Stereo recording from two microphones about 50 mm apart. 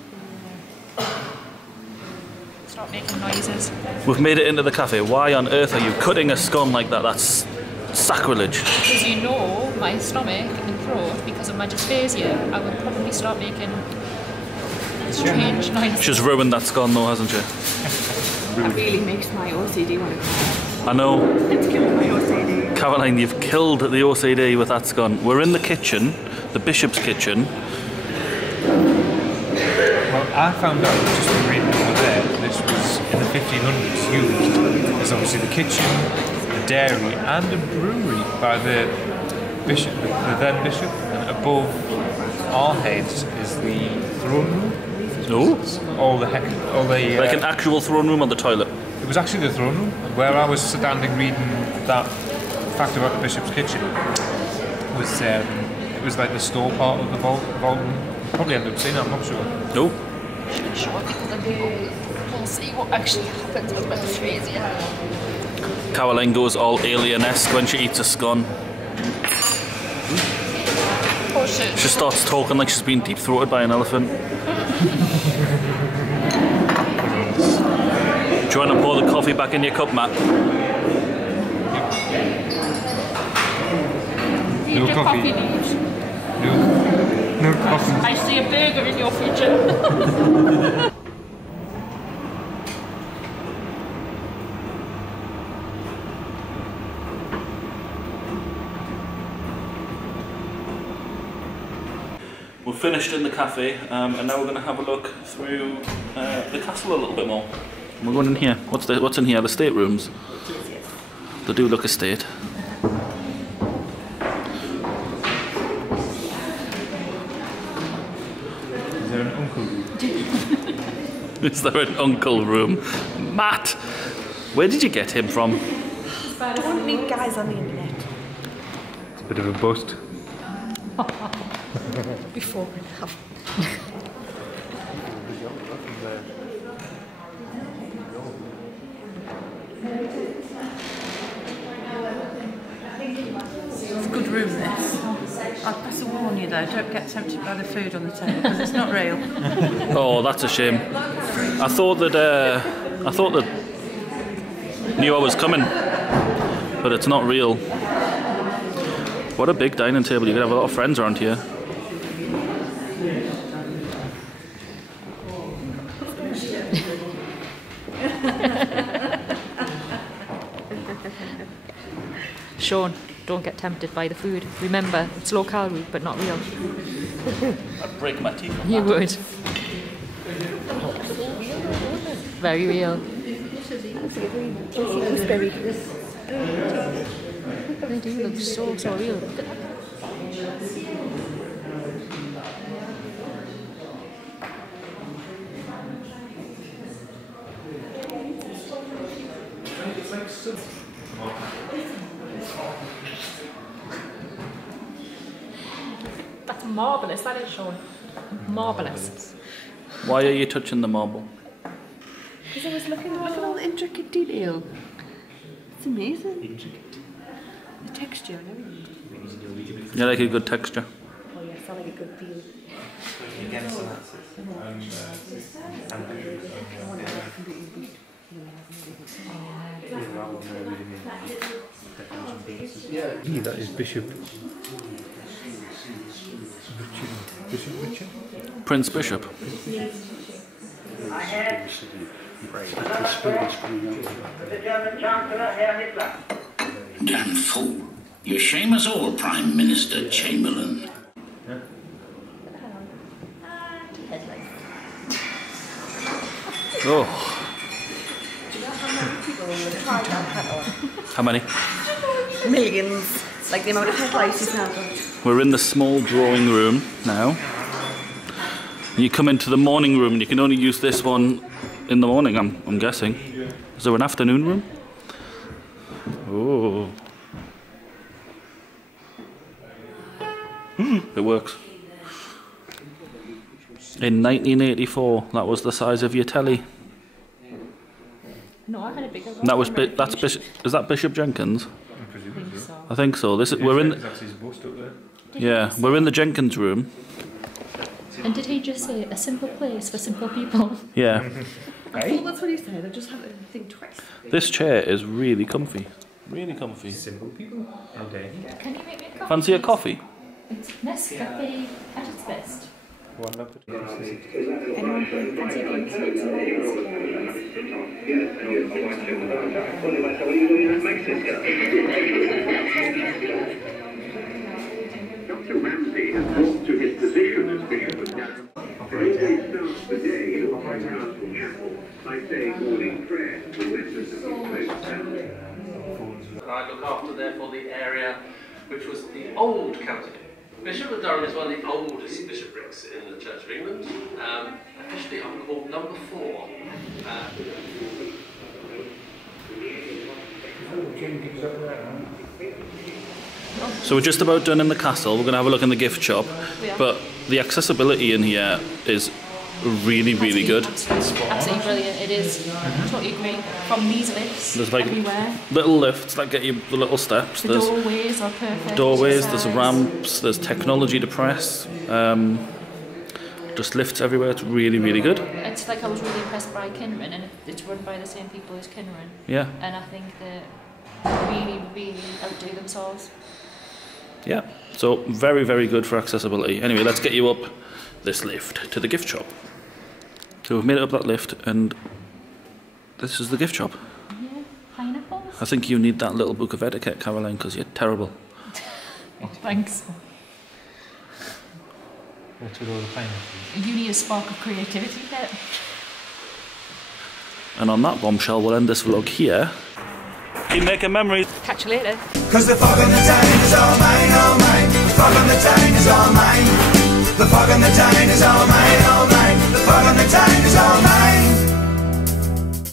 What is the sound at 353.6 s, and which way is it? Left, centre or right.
A man's voice, centre.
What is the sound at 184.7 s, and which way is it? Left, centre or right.
A woman's voice, right.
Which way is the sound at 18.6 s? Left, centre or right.
Centre.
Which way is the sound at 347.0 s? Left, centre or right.
Centre.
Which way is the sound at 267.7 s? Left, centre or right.
Centre.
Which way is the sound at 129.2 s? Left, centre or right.
Centre.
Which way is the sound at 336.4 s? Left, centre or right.
Centre.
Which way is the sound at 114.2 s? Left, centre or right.
Centre.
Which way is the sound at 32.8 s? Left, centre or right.
Centre.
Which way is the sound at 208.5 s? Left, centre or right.
Centre.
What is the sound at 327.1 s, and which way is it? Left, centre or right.
Music, centre.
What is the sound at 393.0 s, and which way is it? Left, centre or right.
A man's voice, centre.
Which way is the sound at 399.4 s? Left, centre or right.
Centre.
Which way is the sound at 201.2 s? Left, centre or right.
Centre.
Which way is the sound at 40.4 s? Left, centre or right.
Centre.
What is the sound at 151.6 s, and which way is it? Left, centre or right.
Speech, centre.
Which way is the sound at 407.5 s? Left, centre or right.
Centre.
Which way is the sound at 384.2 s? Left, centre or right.
Centre.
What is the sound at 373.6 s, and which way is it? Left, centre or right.
A man's voice, centre.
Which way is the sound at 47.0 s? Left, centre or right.
Centre.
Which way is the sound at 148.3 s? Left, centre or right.
Centre.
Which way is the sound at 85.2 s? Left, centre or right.
Left.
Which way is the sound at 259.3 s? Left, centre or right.
Centre.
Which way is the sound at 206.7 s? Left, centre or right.
Right.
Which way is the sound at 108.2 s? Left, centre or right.
Centre.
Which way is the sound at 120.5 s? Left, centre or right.
Centre.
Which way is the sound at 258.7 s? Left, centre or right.
Centre.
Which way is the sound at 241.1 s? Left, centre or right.
Centre.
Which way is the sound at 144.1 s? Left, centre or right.
Centre.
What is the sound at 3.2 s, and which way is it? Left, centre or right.
A man's voice, centre.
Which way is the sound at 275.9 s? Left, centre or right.
Centre.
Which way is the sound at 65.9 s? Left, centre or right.
Centre.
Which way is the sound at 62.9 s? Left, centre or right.
Centre.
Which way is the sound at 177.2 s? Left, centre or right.
Centre.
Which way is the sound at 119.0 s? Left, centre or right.
Centre.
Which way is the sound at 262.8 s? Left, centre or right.
Centre.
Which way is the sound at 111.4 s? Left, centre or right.
Centre.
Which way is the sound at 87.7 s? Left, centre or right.
Left.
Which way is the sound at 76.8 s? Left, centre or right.
Centre.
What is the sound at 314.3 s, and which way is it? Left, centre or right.
Speech, right.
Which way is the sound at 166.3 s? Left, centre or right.
Centre.